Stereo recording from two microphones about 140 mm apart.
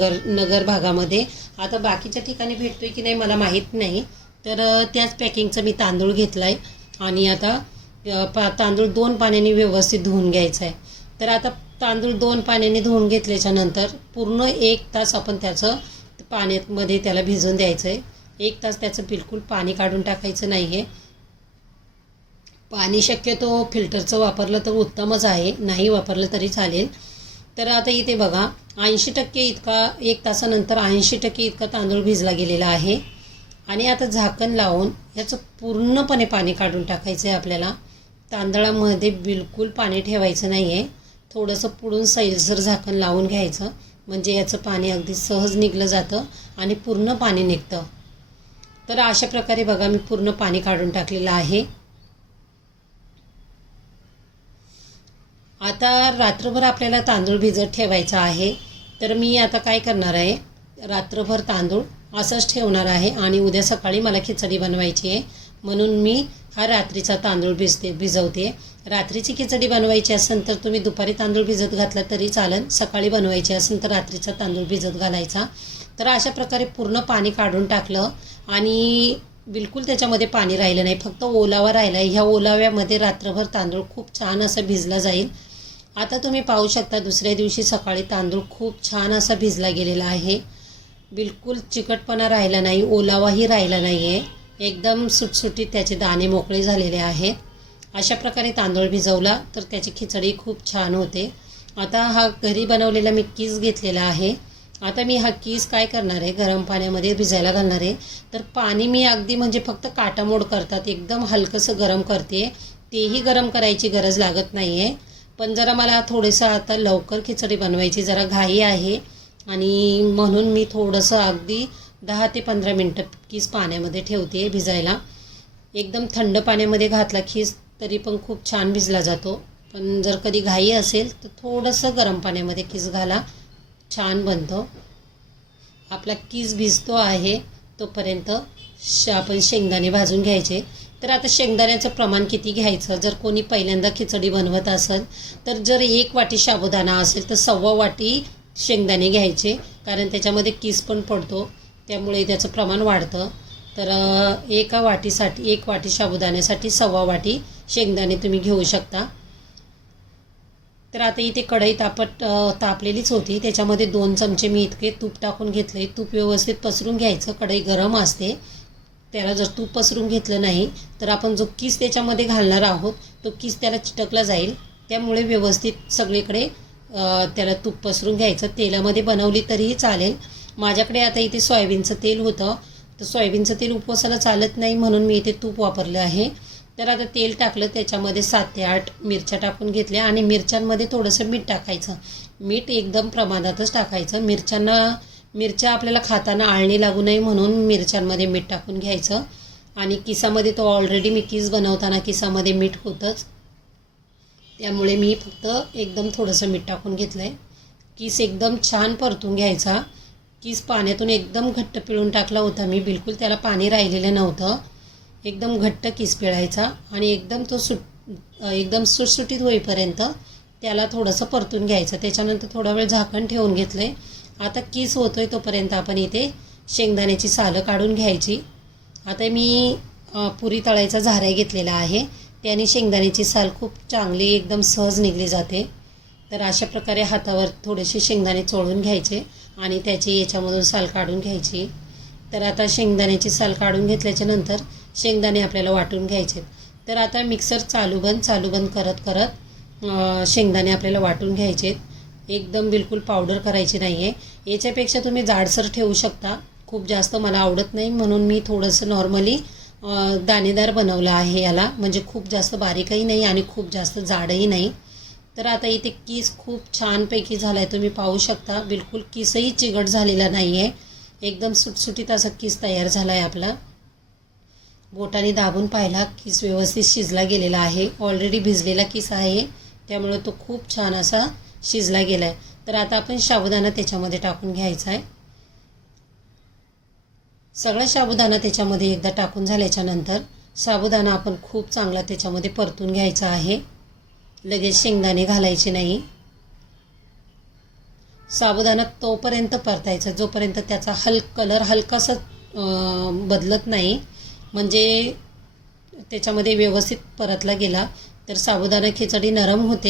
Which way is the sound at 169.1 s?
50° right (ahead or behind).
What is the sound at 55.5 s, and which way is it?
A woman's voice, 50° right (ahead or behind).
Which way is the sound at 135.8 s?
45° right (ahead or behind).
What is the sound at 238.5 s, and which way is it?
Speech, 50° right (ahead or behind).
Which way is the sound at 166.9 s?
50° right (ahead or behind).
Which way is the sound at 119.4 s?
50° right (ahead or behind).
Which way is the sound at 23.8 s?
50° right (ahead or behind).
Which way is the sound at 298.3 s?
50° right (ahead or behind).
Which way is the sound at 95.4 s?
45° right (ahead or behind).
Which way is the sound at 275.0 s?
45° right (ahead or behind).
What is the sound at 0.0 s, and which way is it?
A woman's voice, 45° right (ahead or behind).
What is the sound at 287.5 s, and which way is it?
A woman's voice, 50° right (ahead or behind).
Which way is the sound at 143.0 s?
45° right (ahead or behind).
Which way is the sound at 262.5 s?
50° right (ahead or behind).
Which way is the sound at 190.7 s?
50° right (ahead or behind).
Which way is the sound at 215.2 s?
50° right (ahead or behind).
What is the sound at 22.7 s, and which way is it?
A woman's voice, 50° right (ahead or behind).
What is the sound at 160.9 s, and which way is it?
A woman's voice, 50° right (ahead or behind).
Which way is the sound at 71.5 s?
50° right (ahead or behind).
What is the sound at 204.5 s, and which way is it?
A woman's voice, 50° right (ahead or behind).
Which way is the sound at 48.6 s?
50° right (ahead or behind).